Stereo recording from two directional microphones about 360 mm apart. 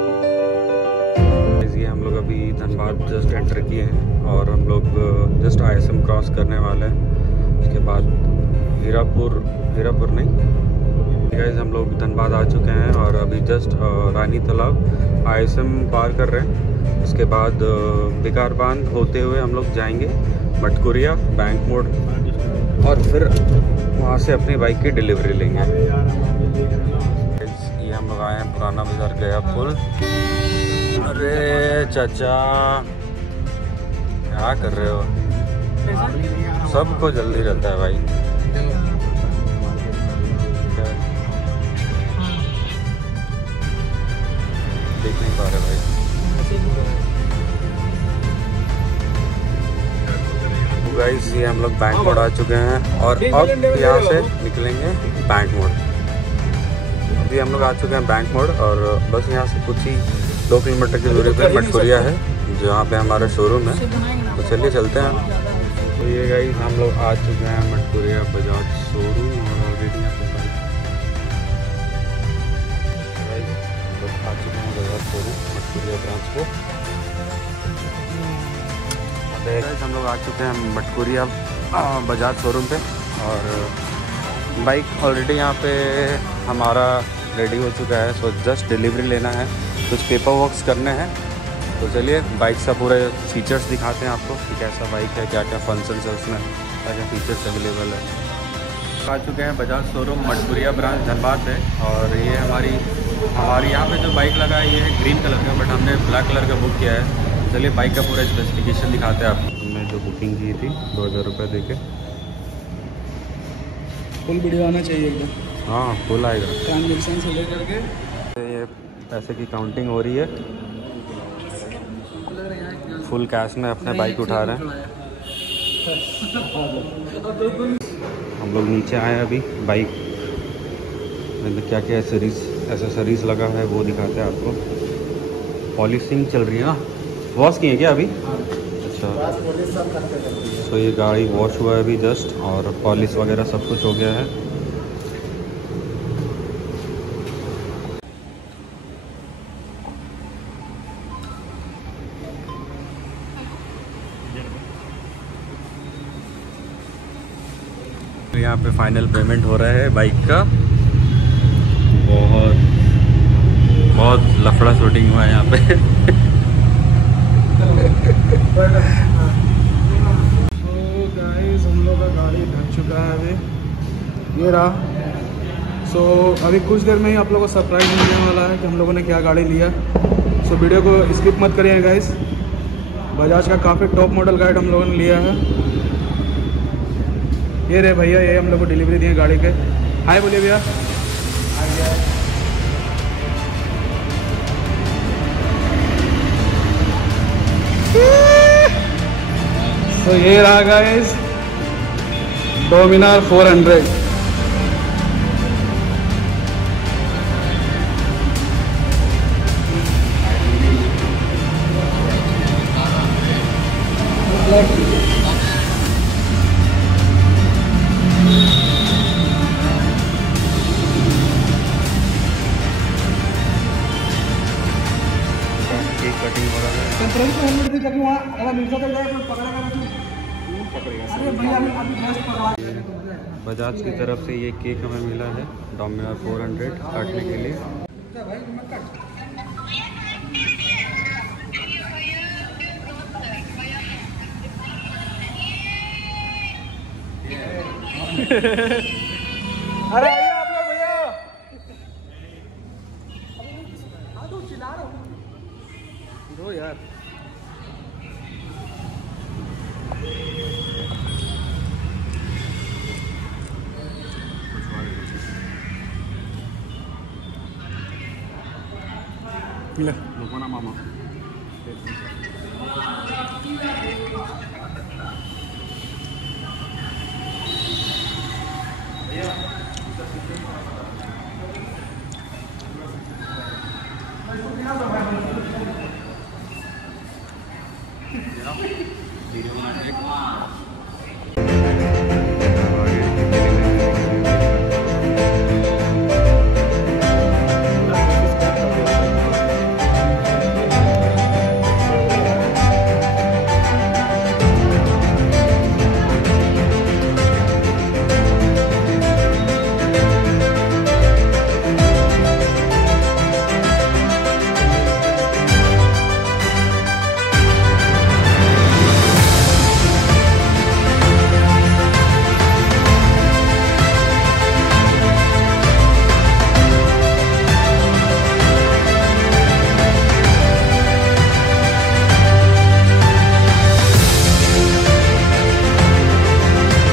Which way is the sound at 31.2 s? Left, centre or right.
Centre.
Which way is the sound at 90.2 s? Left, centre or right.
Centre.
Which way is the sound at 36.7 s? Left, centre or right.
Centre.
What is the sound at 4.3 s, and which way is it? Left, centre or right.
Speech, centre.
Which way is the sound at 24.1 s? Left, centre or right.
Centre.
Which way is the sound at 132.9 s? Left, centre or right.
Centre.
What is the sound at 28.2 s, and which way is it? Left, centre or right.
Music, centre.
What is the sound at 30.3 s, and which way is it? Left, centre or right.
Music, left.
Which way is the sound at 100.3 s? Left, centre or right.
Centre.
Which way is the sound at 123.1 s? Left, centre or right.
Centre.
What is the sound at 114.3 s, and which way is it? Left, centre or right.
Speech, left.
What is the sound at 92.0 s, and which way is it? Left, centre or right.
Speech, centre.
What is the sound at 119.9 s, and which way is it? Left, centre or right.
Speech, centre.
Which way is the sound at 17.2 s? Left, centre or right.
Centre.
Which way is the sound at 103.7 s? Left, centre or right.
Centre.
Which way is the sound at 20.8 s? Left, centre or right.
Centre.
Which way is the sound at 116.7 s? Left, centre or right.
Left.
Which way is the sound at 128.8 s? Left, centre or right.
Centre.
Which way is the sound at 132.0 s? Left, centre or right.
Centre.